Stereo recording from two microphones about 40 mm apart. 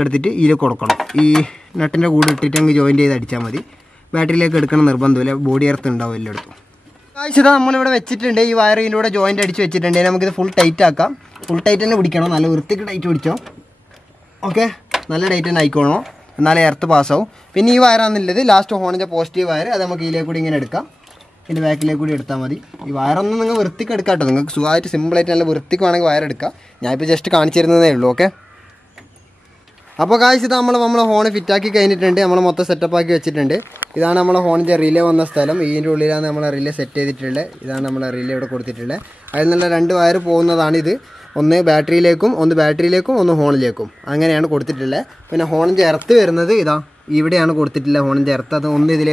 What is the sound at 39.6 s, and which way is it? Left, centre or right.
Speech, centre.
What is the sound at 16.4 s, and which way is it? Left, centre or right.
Speech, left.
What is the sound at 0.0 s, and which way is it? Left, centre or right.
Speech, left.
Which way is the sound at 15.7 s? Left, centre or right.
Left.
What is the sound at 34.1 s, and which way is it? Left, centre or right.
A man's voice, right.